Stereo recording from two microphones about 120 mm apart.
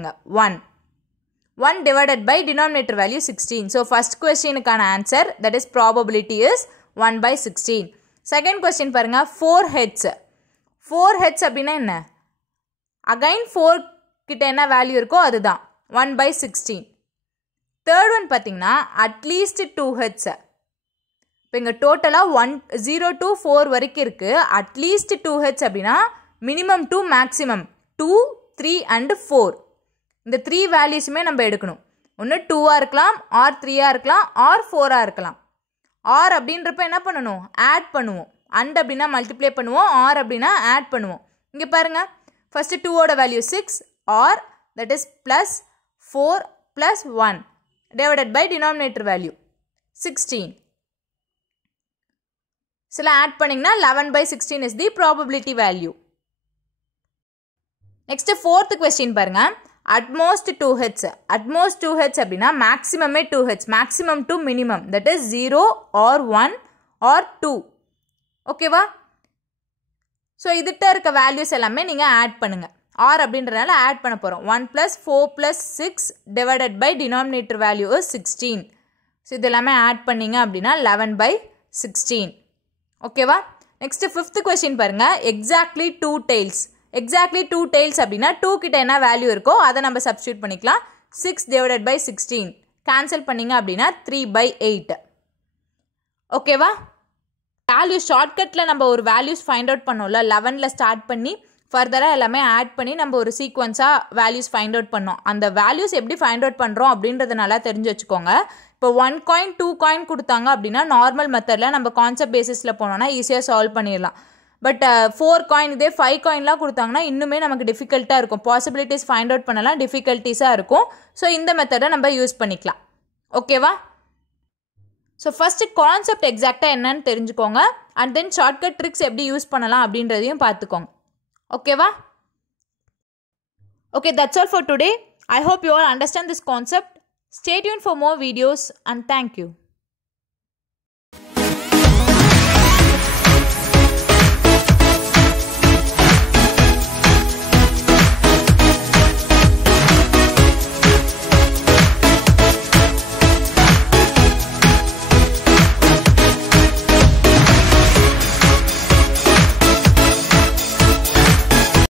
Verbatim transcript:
one. one divided by denominator value sixteen. So first question can answer, that is probability is one by sixteen. Second question parunga, four heads. four heads அப்படினா என்ன? Again four கிட்ட என்ன value இருக்கோ அதுதான் one by sixteen. Third one பாத்தீங்கன்னா at least two heads. இப்போ இங்க டோட்டலா one zero to four வரைக்கும் இருக்கு. At least two heads அப்படினா minimum to maximum two, three and four. இந்த three valuesமே நம்ம எடுக்கணும். ஒன்னு two ஆ இருக்கலாம், or three ஆ இருக்கலாம், or four ஆ இருக்கலாம். or அப்படின்றப்ப என்ன பண்ணணும்? add பண்ணுவோம். and அப்படினா multiply பண்ணுவோம், or அப்படினா add பண்ணுவோம். இங்க பாருங்க, first two ஓட value six, or that is plus four plus one divided by denominator value sixteen. So add பண்ணீங்கன்னா eleven by sixteen is the probability value. Next fourth question பாருங்க, at most two heads. At most two heads அப்படினா maximum two heads, maximum to minimum, that is zero or one or two. Okay வா? So இதுட்ட இருக்க values எல்லாமே நீங்க add பண்ணுங்க. or அப்படின்றனால add பண்ண போறோம். one plus four plus six divided by denominator value is sixteen. So இது எல்லாமே add பண்ணீங்க அப்படினா eleven by sixteen. Okay வா? Next fifth question பாருங்க, exactly two tails. Exactly two tails அப்படினா two கிட்ட என்ன வேல்யூ இருக்கோ அதை நம்ம சப்ஸ்டிட்யூட் பண்ணிக்கலாம். six divided by sixteen cancel பண்ணீங்க அப்படினா three by eight. Okay வா? வேல்யூ ஷார்ட்கட்ல நம்ம ஒரு வேல்யூஸ் ஃபைண்ட் அவுட் பண்ணோம்ல, eleven ல ஸ்டார்ட் பண்ணி ஃபர்தரா எல்லாமே ஆட் பண்ணி நம்ம ஒரு சீக்வென்ஸா வேல்யூஸ் ஃபைண்ட் அவுட் பண்ணோம். அந்த வேல்யூஸ் எப்படி ஃபைண்ட் அவுட் பண்றோம் அப்படின்றத நல்லா தெரிஞ்சு வச்சுக்கோங்க. இப்போ one coin two coin கொடுத்தாங்க அப்படினா நார்மல் மெத்தட்ல நம்ம கான்செப்ட் பேசிஸ்ல போனோம்னா ஈஸியா சால்வ் பண்ணிடலாம். பட் four coin இதே five coinலாம் கொடுத்தாங்கன்னா இன்னுமே நமக்கு டிஃபிகல்ட்டா இருக்கும். பாசிபிலிட்டிஸ் ஃபைண்ட் அவுட் பண்ணலாம், டிஃபிகல்ட்டிஸா இருக்கும். ஸோ இந்த மெத்தடை நம்ம யூஸ் பண்ணிக்கலாம். ஓகேவா? ஸோ ஃபர்ஸ்ட் கான்செப்ட் எக்ஸாக்டா என்னன்னு தெரிஞ்சுக்கோங்க, அண்ட் தென் ஷார்ட்கட் ட்ரிக்ஸ் எப்படி யூஸ் பண்ணலாம் அப்படின்றதையும் பார்த்துக்கோங்க. ஓகேவா? Okay, that's all for today. I hope you all understand this concept. Stay tuned for more videos and thank you.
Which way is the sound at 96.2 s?
35° left (ahead or behind).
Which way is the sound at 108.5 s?
25° left (ahead or behind).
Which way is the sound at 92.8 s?
30° left (ahead or behind).